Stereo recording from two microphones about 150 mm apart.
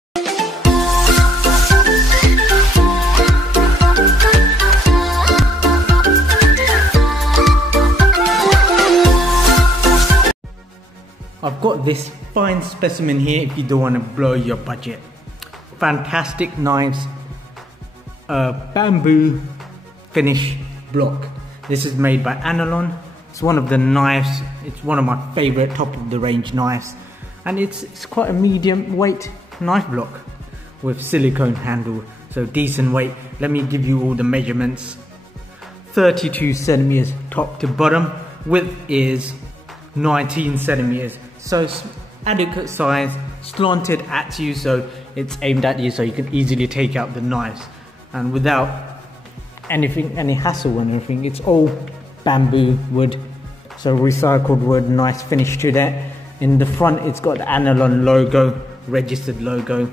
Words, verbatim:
I've got this fine specimen here if you don't want to blow your budget. Fantastic knives, a bamboo finish block. This is made by Anilon. It's one of the knives, it's one of my favorite top of the range knives, and it's, it's quite a medium weight knife block with silicone handle, so decent weight. Let me give you all the measurements. thirty-two centimeters top to bottom, width is nineteen centimeters, so adequate size, slanted at you, so it's aimed at you so you can easily take out the knives and without anything, any hassle and everything. It's all bamboo wood, so recycled wood, nice finish to that. In the front it's got the Anilon logo, registered logo.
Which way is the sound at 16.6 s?
25° right (ahead or behind).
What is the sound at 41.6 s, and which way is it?
A man's voice, 45° right (ahead or behind).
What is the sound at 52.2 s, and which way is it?
A man's voice, 30° left (ahead or behind).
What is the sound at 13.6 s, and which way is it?
Speech, 25° right (ahead or behind).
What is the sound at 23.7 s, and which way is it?
A man's voice, 5° left (ahead or behind).